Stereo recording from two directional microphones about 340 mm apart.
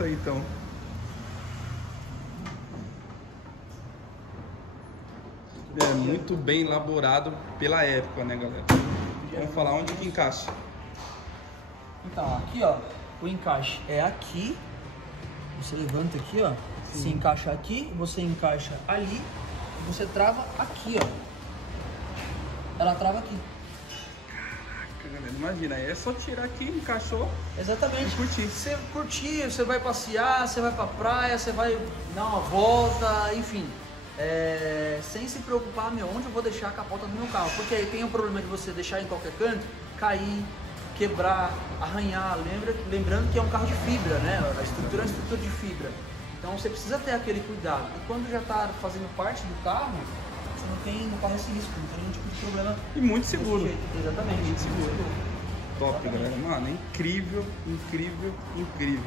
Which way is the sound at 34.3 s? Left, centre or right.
Centre.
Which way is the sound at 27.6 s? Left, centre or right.
Centre.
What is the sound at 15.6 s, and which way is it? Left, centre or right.
Speech, centre.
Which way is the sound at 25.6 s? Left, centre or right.
Centre.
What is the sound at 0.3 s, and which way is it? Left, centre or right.
Speech, centre.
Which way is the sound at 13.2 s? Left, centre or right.
Centre.